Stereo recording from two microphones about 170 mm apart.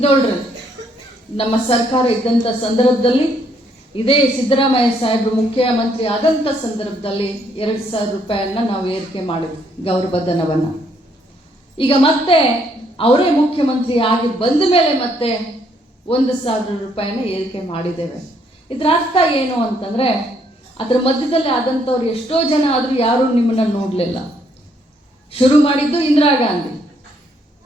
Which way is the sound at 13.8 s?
30° left (ahead or behind).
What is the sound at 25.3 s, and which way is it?
A woman's voice, 35° left (ahead or behind).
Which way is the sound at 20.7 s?
35° left (ahead or behind).